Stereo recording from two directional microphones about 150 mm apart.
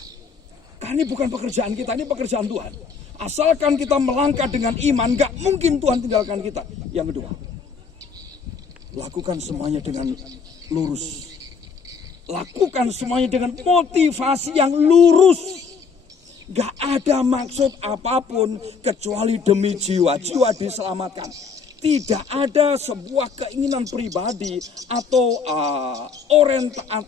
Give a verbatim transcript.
Karena ini bukan pekerjaan kita, ini pekerjaan Tuhan. Asalkan kita melangkah dengan iman, gak mungkin Tuhan tinggalkan kita. Yang kedua, lakukan semuanya dengan lurus. Lakukan semuanya dengan motivasi yang lurus. Gak ada maksud apapun kecuali demi jiwa-jiwa diselamatkan. Tidak ada sebuah keinginan pribadi atau uh, orientasi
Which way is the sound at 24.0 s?
25° right (ahead or behind).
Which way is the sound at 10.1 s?
25° right (ahead or behind).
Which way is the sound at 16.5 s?
45° right (ahead or behind).